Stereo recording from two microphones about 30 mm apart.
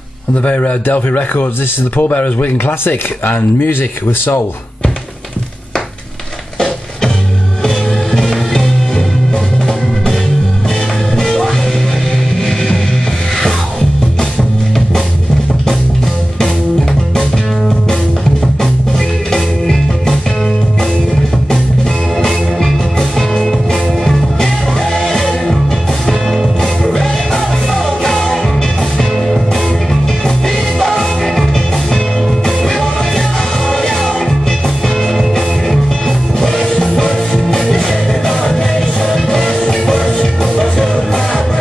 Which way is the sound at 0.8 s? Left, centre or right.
Left.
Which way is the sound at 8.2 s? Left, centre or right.
Centre.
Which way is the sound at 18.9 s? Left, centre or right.
Centre.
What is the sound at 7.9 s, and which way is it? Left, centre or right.
Music, centre.